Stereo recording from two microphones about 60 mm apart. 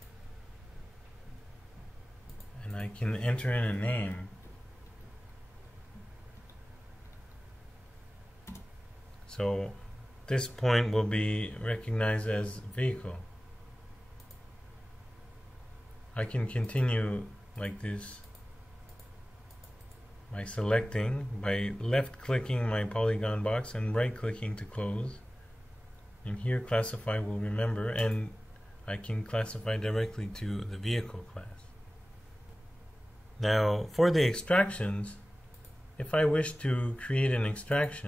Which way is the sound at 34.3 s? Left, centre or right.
Centre.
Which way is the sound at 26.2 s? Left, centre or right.
Left.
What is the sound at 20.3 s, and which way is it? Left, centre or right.
Speech, centre.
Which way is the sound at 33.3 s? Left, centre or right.
Centre.